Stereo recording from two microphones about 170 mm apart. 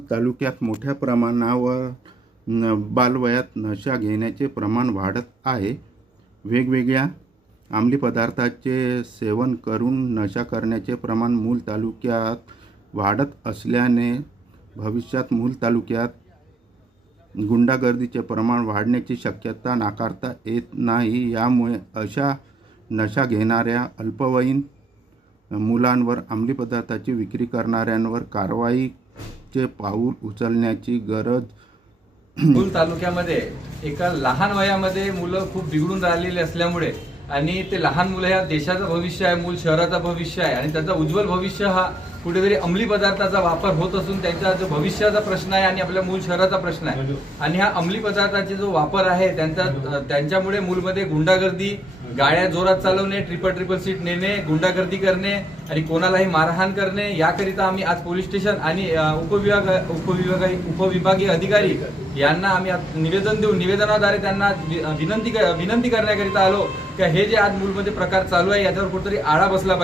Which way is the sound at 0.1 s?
10° right (ahead or behind).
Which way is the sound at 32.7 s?
Centre (ahead or behind).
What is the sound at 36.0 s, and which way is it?
A man's voice, centre (ahead or behind).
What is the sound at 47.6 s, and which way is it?
A man's voice, 5° left (ahead or behind).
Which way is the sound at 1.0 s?
20° right (ahead or behind).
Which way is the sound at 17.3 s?
30° right (ahead or behind).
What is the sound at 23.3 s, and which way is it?
A man's voice, 30° right (ahead or behind).